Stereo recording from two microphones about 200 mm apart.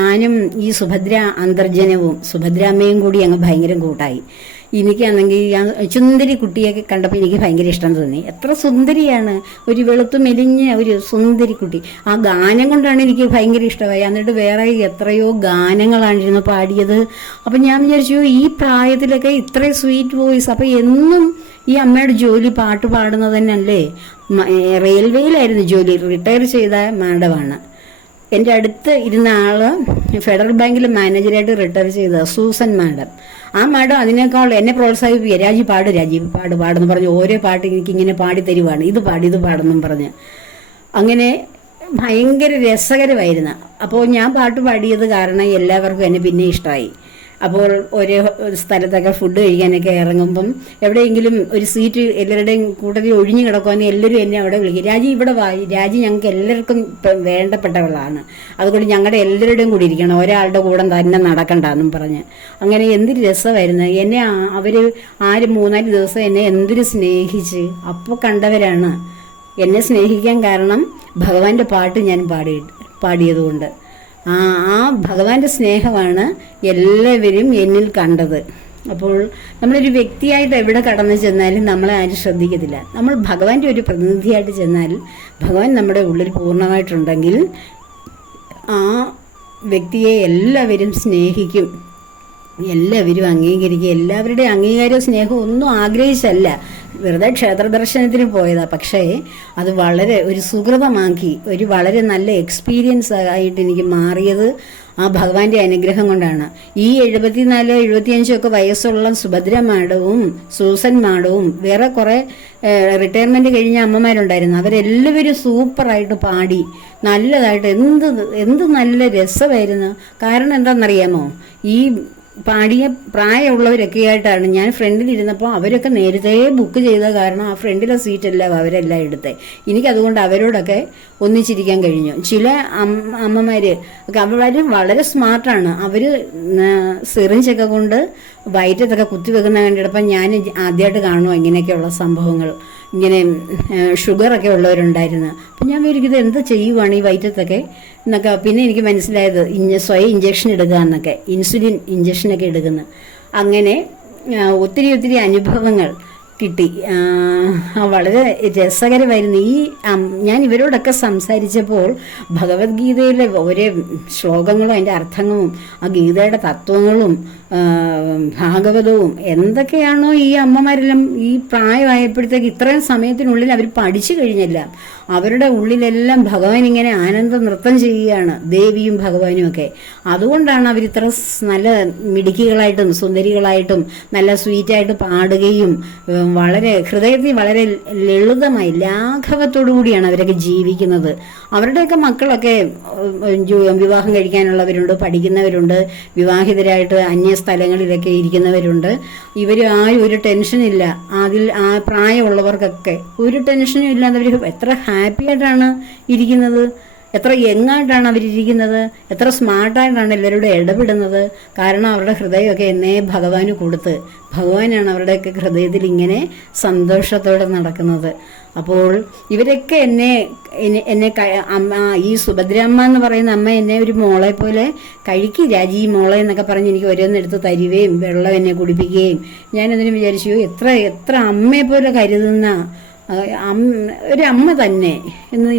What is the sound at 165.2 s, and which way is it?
Speech, 50° right (ahead or behind).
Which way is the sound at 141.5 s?
45° right (ahead or behind).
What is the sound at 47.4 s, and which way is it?
A woman's voice, 50° right (ahead or behind).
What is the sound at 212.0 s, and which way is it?
Speech, 50° right (ahead or behind).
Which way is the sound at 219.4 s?
55° right (ahead or behind).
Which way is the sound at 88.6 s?
45° right (ahead or behind).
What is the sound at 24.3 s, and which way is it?
A woman's voice, 60° right (ahead or behind).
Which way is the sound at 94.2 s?
45° right (ahead or behind).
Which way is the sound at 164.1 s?
50° right (ahead or behind).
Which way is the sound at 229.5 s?
45° right (ahead or behind).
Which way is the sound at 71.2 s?
55° right (ahead or behind).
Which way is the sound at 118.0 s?
45° right (ahead or behind).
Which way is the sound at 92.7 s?
50° right (ahead or behind).